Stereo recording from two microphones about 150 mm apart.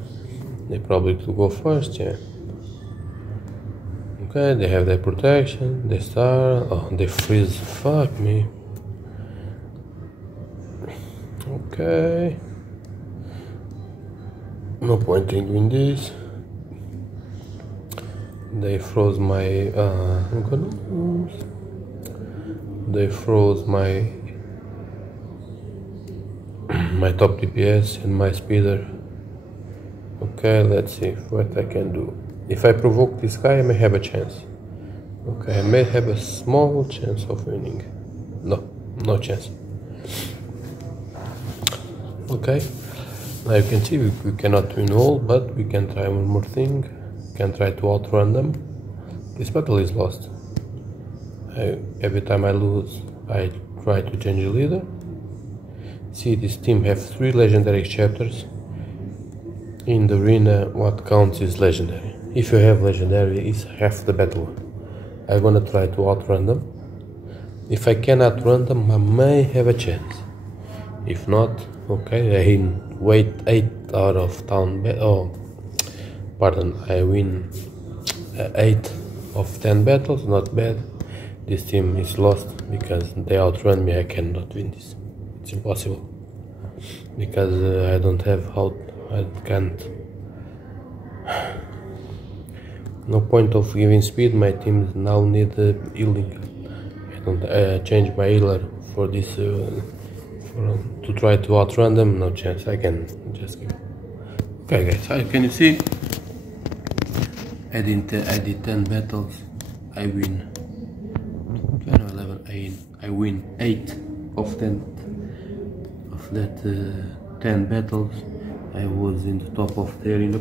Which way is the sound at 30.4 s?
10° right (ahead or behind).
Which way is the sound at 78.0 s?
Centre (ahead or behind).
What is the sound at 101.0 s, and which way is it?
Speech, 5° left (ahead or behind).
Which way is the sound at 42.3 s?
Centre (ahead or behind).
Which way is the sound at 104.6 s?
15° right (ahead or behind).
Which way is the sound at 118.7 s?
20° right (ahead or behind).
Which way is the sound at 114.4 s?
5° right (ahead or behind).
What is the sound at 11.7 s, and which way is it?
Speech, 5° right (ahead or behind).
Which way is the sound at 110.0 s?
10° right (ahead or behind).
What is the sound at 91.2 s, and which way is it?
Gasp, 10° right (ahead or behind).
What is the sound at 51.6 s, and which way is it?
A man's voice, 10° right (ahead or behind).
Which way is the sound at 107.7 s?
20° right (ahead or behind).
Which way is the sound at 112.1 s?
5° right (ahead or behind).